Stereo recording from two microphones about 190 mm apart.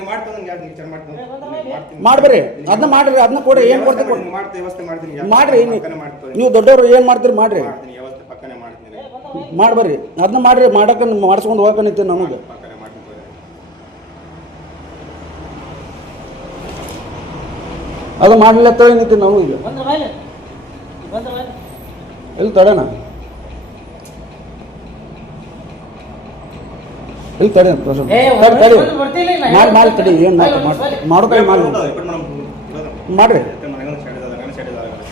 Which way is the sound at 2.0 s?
40° right (ahead or behind).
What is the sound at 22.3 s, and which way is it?
A man's voice, 30° right (ahead or behind).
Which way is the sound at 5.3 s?
50° right (ahead or behind).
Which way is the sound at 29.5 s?
45° right (ahead or behind).